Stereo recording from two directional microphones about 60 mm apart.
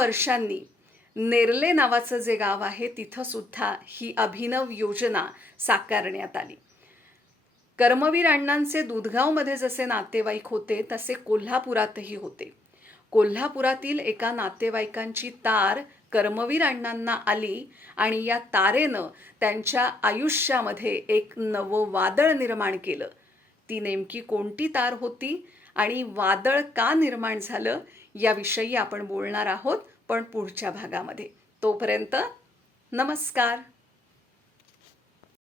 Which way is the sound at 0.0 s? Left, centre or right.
Right.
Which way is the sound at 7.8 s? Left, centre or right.
Right.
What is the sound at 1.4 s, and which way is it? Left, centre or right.
Speech, right.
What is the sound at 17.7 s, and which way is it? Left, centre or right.
A woman's voice, right.